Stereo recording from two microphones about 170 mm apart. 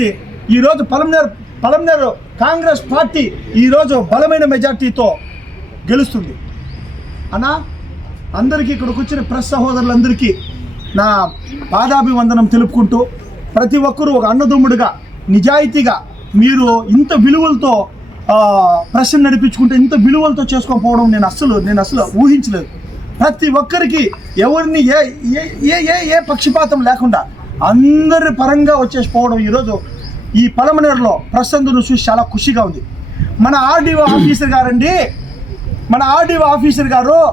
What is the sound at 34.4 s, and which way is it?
A man's voice, 10° right (ahead or behind).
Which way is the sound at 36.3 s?
5° right (ahead or behind).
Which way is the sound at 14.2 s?
15° right (ahead or behind).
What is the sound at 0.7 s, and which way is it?
Speech, 30° right (ahead or behind).